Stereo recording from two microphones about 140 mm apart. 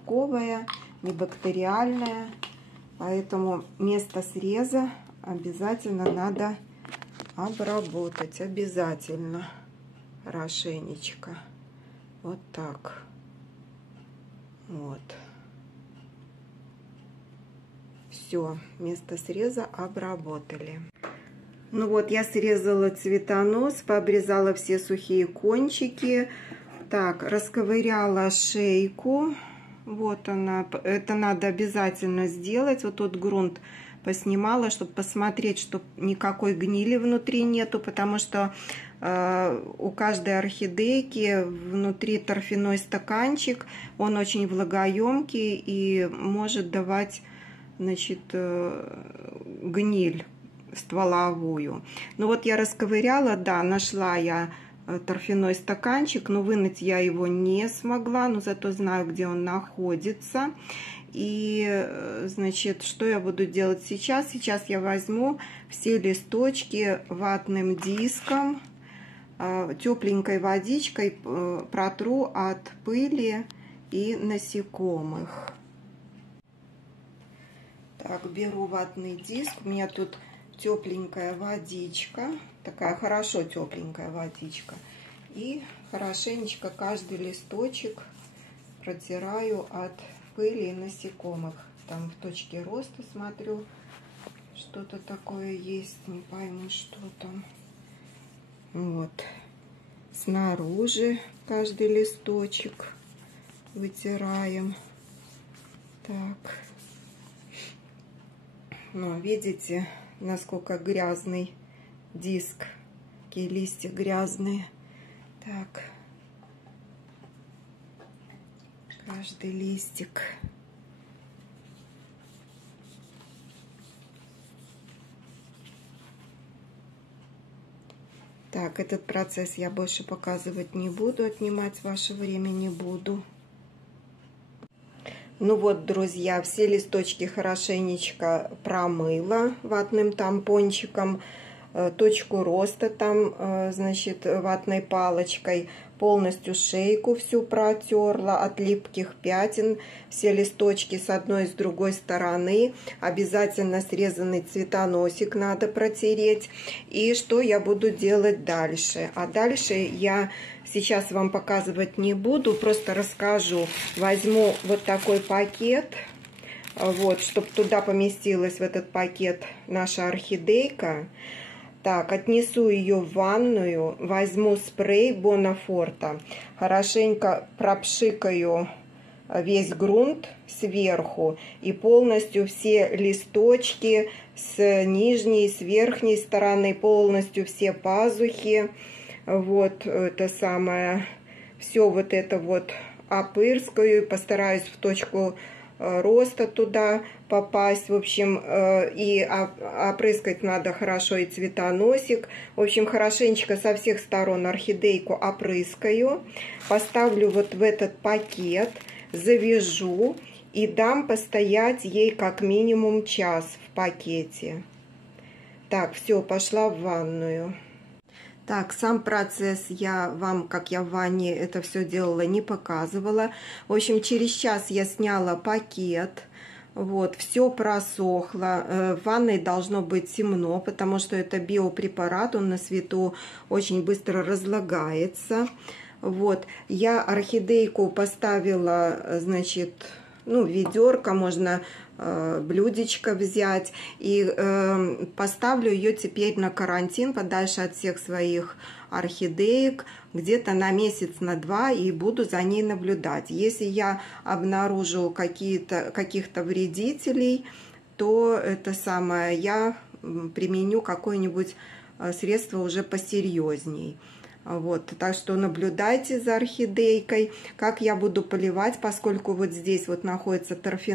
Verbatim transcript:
белковая, не бактериальная. Поэтому место среза обязательно надо обработать. Обязательно. Хорошенечко. Вот так. Вот. Все, место среза обработали. Ну вот, я срезала цветонос, пообрезала все сухие кончики. Так, расковыряла шейку. Вот она. Это надо обязательно сделать. Вот тот грунт поснимала, чтобы посмотреть, чтобы никакой гнили внутри нету, потому что э, у каждой орхидейки внутри торфяной стаканчик, он очень влагоемкий и может давать, значит, э, гниль стволовую. Ну вот я расковыряла, да, нашла я торфяной стаканчик, но вынуть я его не смогла, но зато знаю, где он находится. И, значит, что я буду делать сейчас? Сейчас я возьму все листочки ватным диском, тепленькой водичкой протру от пыли и насекомых. Так, беру ватный диск. У меня тут тепленькая водичка, такая хорошо тепленькая водичка. И хорошенечко каждый листочек протираю от пыли и насекомых. Там в точке роста смотрю, что-то такое есть, не пойму, что там. Вот. Снаружи каждый листочек вытираем. Так. Ну, видите, насколько грязный диск. Какие листья грязные. Так. Каждый листик. Так, этот процесс я больше показывать не буду, отнимать ваше время не буду. Ну вот, друзья, все листочки хорошенечко промыла ватным тампончиком, точку роста там, значит, ватной палочкой. Полностью шейку всю протерла от липких пятен. Все листочки с одной и с другой стороны. Обязательно срезанный цветоносик надо протереть. И что я буду делать дальше? А дальше я сейчас вам показывать не буду, просто расскажу. Возьму вот такой пакет, вот, чтобы туда поместилась в этот пакет наша орхидейка. Так, отнесу ее в ванную, возьму спрей Бонафорта, хорошенько пропшикаю весь грунт сверху и полностью все листочки с нижней, с верхней стороны, полностью все пазухи, вот это самое, все вот это вот опырскаю, постараюсь в точку роста туда попасть, в общем, и опрыскать надо хорошо и цветоносик. В общем, хорошенечко со всех сторон орхидейку опрыскаю, поставлю вот в этот пакет, завяжу и дам постоять ей как минимум час в пакете. Так, все, пошла в ванную. Так, сам процесс я вам, как я в ванне это все делала, не показывала. В общем, через час я сняла пакет. Вот, все просохло. В ванной должно быть темно, потому что это биопрепарат, он на свету очень быстро разлагается. Вот, я орхидейку поставила, значит, ну, ведерко, можно э, блюдечко взять. И э, поставлю ее теперь на карантин, подальше от всех своих орхидеек, где-то на месяц, на два, и буду за ней наблюдать. Если я обнаружу какие-то, каких-то вредителей, то это самое, я применю какое-нибудь средство уже посерьезней. Вот, так что наблюдайте за орхидейкой, как я буду поливать, поскольку вот здесь вот находится торфяной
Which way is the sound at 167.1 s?
15° left (ahead or behind).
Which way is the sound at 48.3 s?
10° right (ahead or behind).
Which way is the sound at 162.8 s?
10° left (ahead or behind).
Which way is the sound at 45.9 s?
5° right (ahead or behind).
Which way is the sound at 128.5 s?
85° left.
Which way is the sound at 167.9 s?
Centre (ahead or behind).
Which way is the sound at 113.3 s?
60° left (ahead or behind).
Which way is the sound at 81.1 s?
70° left (ahead or behind).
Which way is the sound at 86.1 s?
90° left.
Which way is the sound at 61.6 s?
10° right (ahead or behind).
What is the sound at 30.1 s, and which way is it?
Speech, centre (ahead or behind).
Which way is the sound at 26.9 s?
5° left (ahead or behind).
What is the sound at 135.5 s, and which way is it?
Speech, 5° right (ahead or behind).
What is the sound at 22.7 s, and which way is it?
Speech, centre (ahead or behind).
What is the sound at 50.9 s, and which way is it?
A woman's voice, 5° right (ahead or behind).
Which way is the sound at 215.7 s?
Centre (ahead or behind).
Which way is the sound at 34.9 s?
5° right (ahead or behind).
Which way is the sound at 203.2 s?
10° left (ahead or behind).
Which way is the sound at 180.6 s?
5° left (ahead or behind).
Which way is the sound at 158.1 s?
5° right (ahead or behind).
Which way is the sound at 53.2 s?
5° right (ahead or behind).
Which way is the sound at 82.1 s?
85° left.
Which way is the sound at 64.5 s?
10° right (ahead or behind).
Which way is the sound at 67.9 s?
Centre (ahead or behind).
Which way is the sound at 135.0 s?
5° right (ahead or behind).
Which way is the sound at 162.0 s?
45° left (ahead or behind).